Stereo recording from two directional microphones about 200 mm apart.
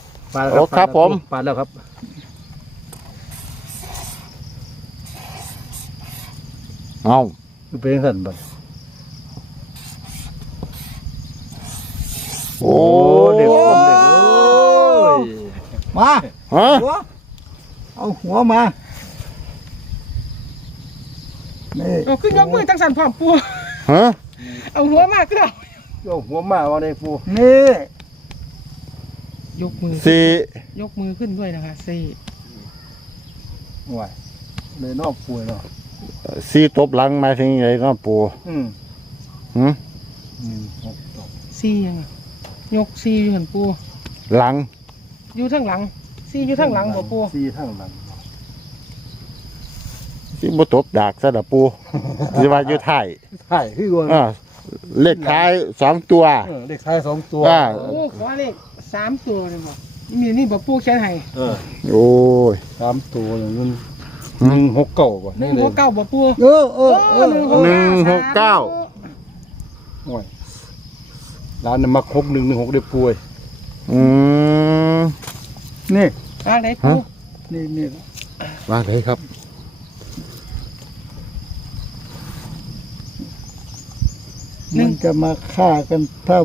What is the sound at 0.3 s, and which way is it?
Speech, 10° right (ahead or behind).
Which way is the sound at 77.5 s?
5° right (ahead or behind).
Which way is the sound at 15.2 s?
Centre (ahead or behind).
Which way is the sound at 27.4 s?
15° right (ahead or behind).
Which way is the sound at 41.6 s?
50° left (ahead or behind).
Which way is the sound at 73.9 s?
10° right (ahead or behind).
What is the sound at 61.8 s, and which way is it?
Speech, 10° right (ahead or behind).